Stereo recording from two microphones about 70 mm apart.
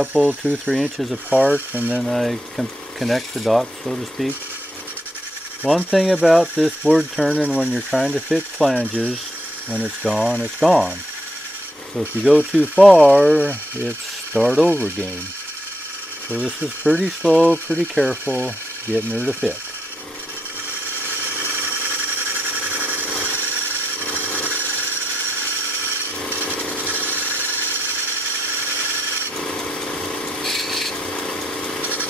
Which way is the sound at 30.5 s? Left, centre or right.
Centre.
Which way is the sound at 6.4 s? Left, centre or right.
Centre.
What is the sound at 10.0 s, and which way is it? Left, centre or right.
Speech, centre.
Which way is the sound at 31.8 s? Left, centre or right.
Left.